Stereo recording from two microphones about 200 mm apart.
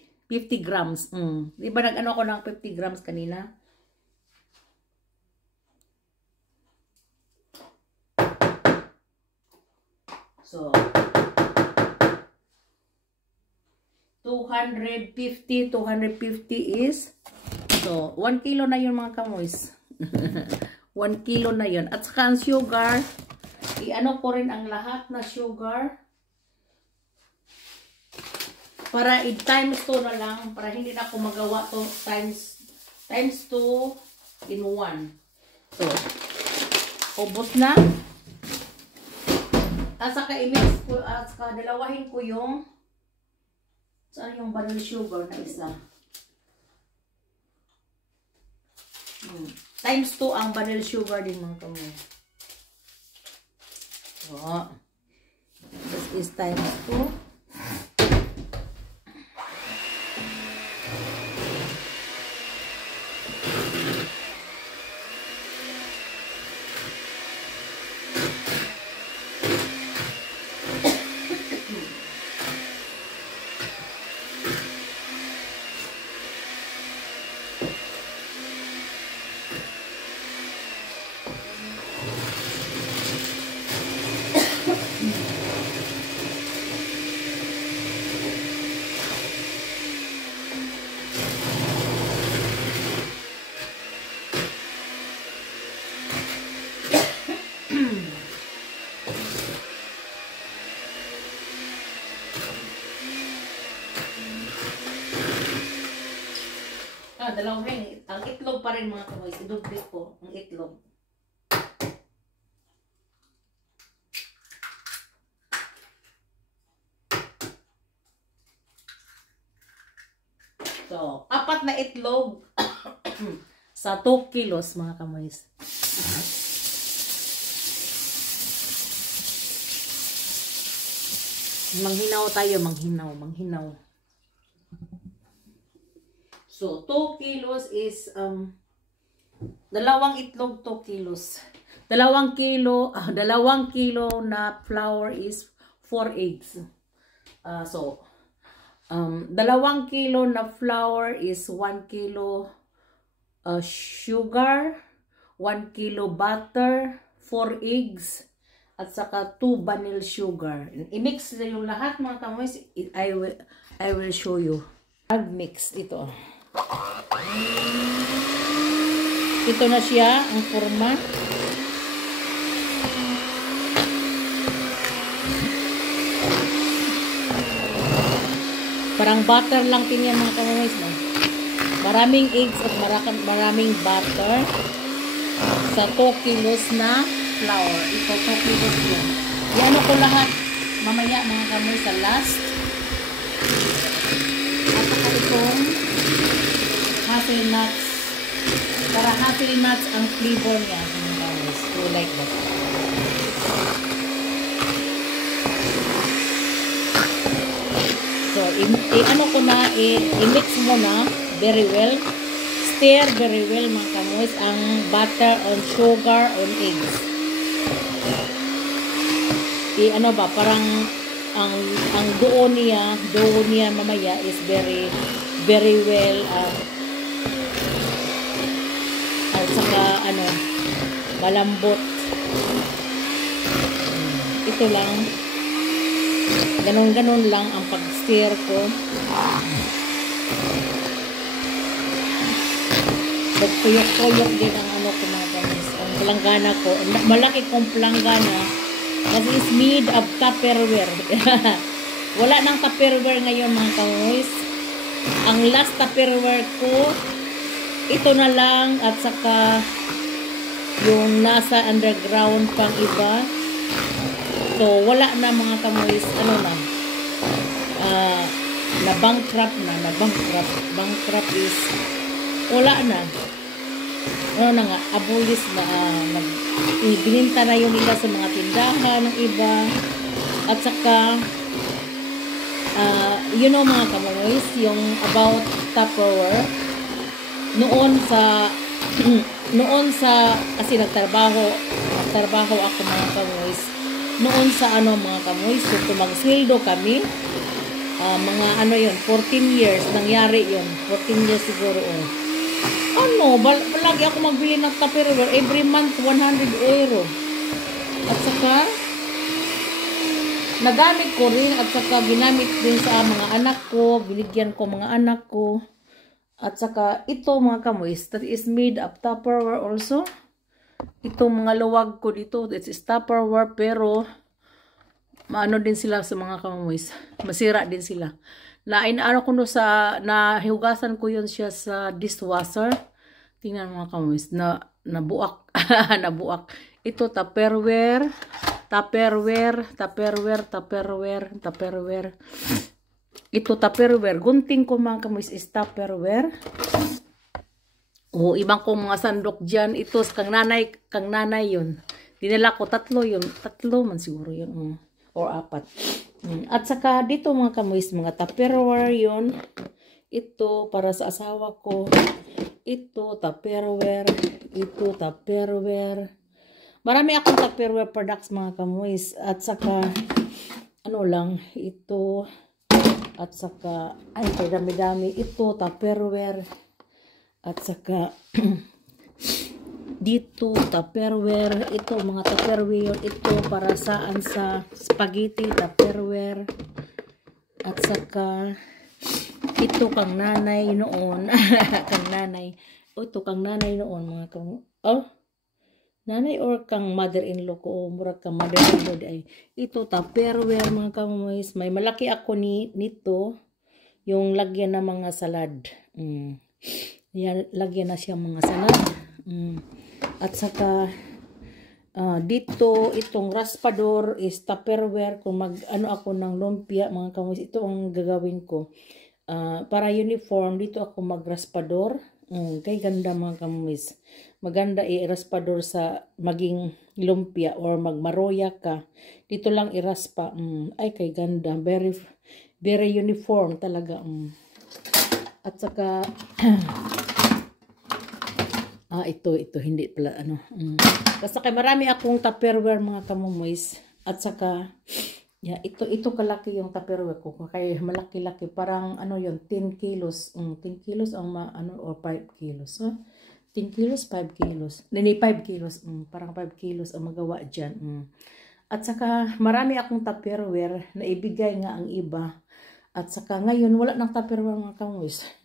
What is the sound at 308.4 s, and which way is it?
Speech, 30° left (ahead or behind).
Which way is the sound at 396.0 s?
30° left (ahead or behind).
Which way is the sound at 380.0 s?
45° left (ahead or behind).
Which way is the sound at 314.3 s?
40° left (ahead or behind).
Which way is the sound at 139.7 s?
Centre (ahead or behind).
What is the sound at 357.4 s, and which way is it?
Speech, 25° left (ahead or behind).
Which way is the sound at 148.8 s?
15° left (ahead or behind).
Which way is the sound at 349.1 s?
Centre (ahead or behind).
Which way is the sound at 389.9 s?
45° left (ahead or behind).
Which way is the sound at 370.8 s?
30° left (ahead or behind).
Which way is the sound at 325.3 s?
Centre (ahead or behind).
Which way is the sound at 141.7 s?
15° left (ahead or behind).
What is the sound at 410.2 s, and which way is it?
Speech, 45° left (ahead or behind).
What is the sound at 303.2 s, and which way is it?
Speech, 30° left (ahead or behind).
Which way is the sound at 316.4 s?
25° left (ahead or behind).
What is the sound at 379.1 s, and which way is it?
Sneeze, 50° left (ahead or behind).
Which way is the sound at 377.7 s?
30° left (ahead or behind).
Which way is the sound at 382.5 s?
30° left (ahead or behind).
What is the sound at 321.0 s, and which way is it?
Speech, 15° left (ahead or behind).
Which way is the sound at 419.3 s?
35° left (ahead or behind).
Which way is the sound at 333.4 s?
Centre (ahead or behind).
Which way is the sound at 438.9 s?
45° left (ahead or behind).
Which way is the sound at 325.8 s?
Centre (ahead or behind).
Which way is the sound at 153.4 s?
15° left (ahead or behind).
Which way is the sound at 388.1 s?
45° left (ahead or behind).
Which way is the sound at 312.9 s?
25° left (ahead or behind).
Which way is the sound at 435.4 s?
40° left (ahead or behind).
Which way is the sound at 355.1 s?
10° right (ahead or behind).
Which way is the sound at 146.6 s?
Centre (ahead or behind).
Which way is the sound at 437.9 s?
10° right (ahead or behind).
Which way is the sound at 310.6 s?
15° left (ahead or behind).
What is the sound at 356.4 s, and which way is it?
A woman's voice, 5° left (ahead or behind).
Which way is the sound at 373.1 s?
20° left (ahead or behind).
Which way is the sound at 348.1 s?
Centre (ahead or behind).